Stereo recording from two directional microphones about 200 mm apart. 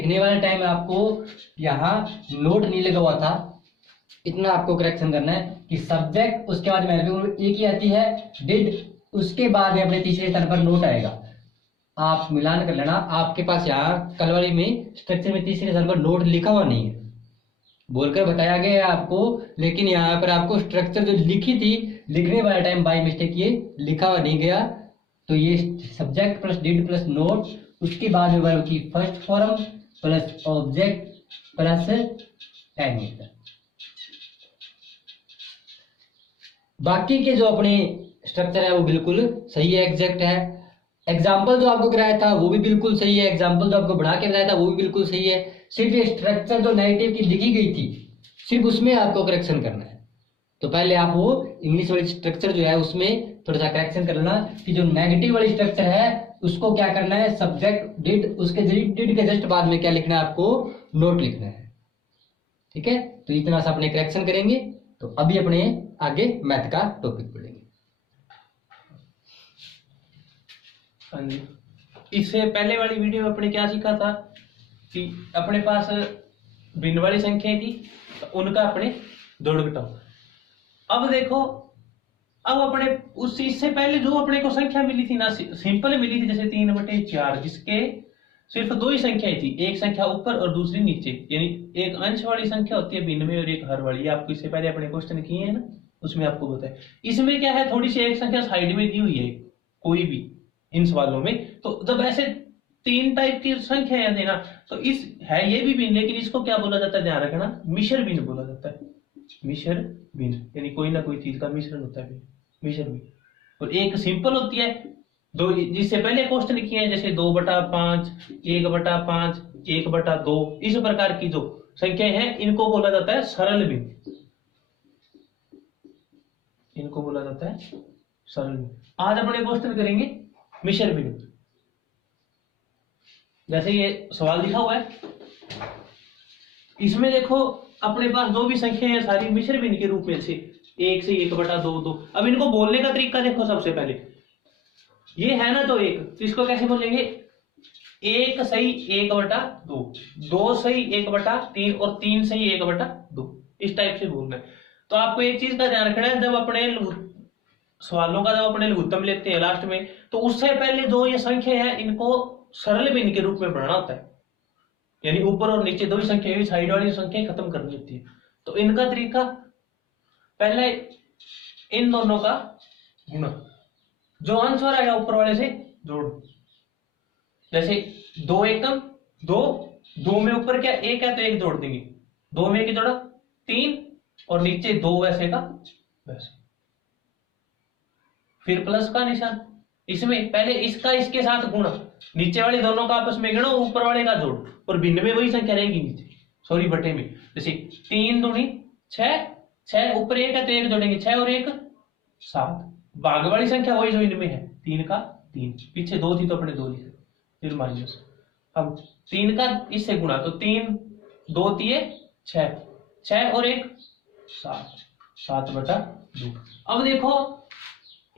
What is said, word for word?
लिखने वाले टाइम में आपको यहाँ नोट नहीं लगा हुआ था, इतना आपको करेक्शन करना है कि सब्जेक्ट उसके बाद में एक ही आती है, डिड उसके बाद में अपने तीसरे स्थान पर नोट आएगा। आप मिलान कर लेना, आपके पास यहाँ कल वाली में स्ट्रक्चर में तीसरे स्थान पर नोट लिखा हुआ नहीं है, बोलकर बताया गया है आपको, लेकिन यहाँ पर आपको स्ट्रक्चर जो लिखी थी लिखने वाले टाइम बाय मिस्टेक ये लिखा हुआ नहीं गया। तो ये subject plus did plus note, उसके बाद में वर्ब की first form plus object plus any. बाकी के जो अपने स्ट्रक्चर है वो बिल्कुल सही है, एग्जैक्ट है। एग्जाम्पल जो आपको कराया था वो भी बिल्कुल सही है, एग्जाम्पल जो आपको बढ़ा के बताया था वो भी बिल्कुल सही है। सिर्फ ये स्ट्रक्चर जो नेगेटिव की लिखी गई थी सिर्फ उसमें आपको करेक्शन करना है। तो पहले आप वो इंग्लिश वाली स्ट्रक्चर जो है उसमें थोड़ा सा करेक्शन कर लेना कि जो नेगेटिव वाली स्ट्रक्चर है उसको क्या करना है, सब्जेक्ट डिड, उसके डिड के जस्ट बाद में क्या लिखना है, आपको नोट लिखना है। ठीक है, तो इतना सा अपने करेक्शन करेंगे। तो अभी अपने आगे मैथ का टॉपिक पढ़ेंगे। इससे पहले वाली वीडियो में अपने क्या सीखा था कि अपने पास भिन्न वाली संख्याएं थी तो उनका अपने जोड़ घटाओ। अब देखो, अब अपने उस इससे पहले जो अपने को संख्या मिली थी ना, सिंपल मिली थी, जैसे तीन बटे चार, जिसके सिर्फ दो ही संख्याएं थी, एक संख्या ऊपर और दूसरी नीचे, यानी एक अंश वाली संख्या होती है भिन्न में और एक हर वाली। आपको इससे पहले अपने क्वेश्चन किए हैं ना, उसमें आपको बताया। इसमें क्या है, थोड़ी सी एक संख्या साइड में दी हुई है कोई भी इन सवालों में। तो जब ऐसे तीन टाइप की संख्या है देना तो इस है ये भी भिन्न, लेकिन इसको क्या बोला जाता है, ध्यान रखना, मिश्र भिन्न बोला जाता है। मिश्र भिन्न यानी कोई ना कोई चीज का मिश्रण होता है, मिश्र भिन्न। और एक सिंपल होती है, दो जिससे पहले क्वेश्चन किए हैं, जैसे दो बटा पांच, एक बटा पांच, एक बटा दो, इस प्रकार की जो संख्याएं हैं इनको बोला जाता है सरल भिन्न, इनको बोला जाता है सरल भिन्न। आज अपने क्वेश्चन करेंगे मिश्र भिन्न। जैसे ये सवाल लिखा हुआ है, इसमें देखो अपने पास दो भी संख्याएं हैं सारी मिश्र भिन्न के रूप में से, एक से एक बटा दो दो। अब इनको बोलने का तरीका देखो, सबसे पहले ये है ना तो एक, तो इसको कैसे बोलेंगे, एक सही एक बटा दो, दो सही एक बटा तीन और तीन सही एक बटा दो, इस टाइप से बोलना है। तो आपको एक चीज का ध्यान रखना है, जब अपने सवालों का जब अपने लघुत्तम लेते हैं लास्ट में, तो उससे पहले जो ये संख्या है इनको सरल भिन्न के रूप में पढ़ना होता है, यानी ऊपर और नीचे दो ही संख्या, साइड वाली संख्या खत्म करनी होती है। तो इनका तरीका, पहले इन दोनों का गुणा, जो आंसर आएगा ऊपर वाले से जोड़। जैसे दो एकम दो, दो में ऊपर क्या एक है तो एक जोड़ देंगे, दो में एक जोड़ा तीन और नीचे दो वैसे का वैसे, फिर प्लस का निशान। इसमें पहले इसका इसके साथ गुणा, नीचे वाले दोनों का आपस में गिनो, ऊपर वाले का जोड़, और भिन्न में वही संख्या रहेगी नीचे, सॉरी बटे में। जैसे तीन दूनी छह, छह ऊपर एक है तो एक जोड़ेंगे, छह और एक सात, भाग वाली संख्या वही जो इनमें है, तीन का तीन, पीछे दो थी तो अपने दो लिखे, फिर माइनस। अब तीन का इससे गुणा, तो तीन दो तीन छह, छह और एक सात, सात बटा दो। अब देखो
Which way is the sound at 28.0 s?
10° right (ahead or behind).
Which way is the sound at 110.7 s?
15° right (ahead or behind).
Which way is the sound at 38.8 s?
30° right (ahead or behind).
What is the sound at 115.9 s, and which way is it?
Speech, 15° right (ahead or behind).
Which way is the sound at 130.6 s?
25° right (ahead or behind).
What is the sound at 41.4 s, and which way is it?
A man's voice, 30° right (ahead or behind).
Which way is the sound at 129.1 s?
10° right (ahead or behind).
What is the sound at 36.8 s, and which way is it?
A man's voice, 25° right (ahead or behind).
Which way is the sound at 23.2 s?
25° right (ahead or behind).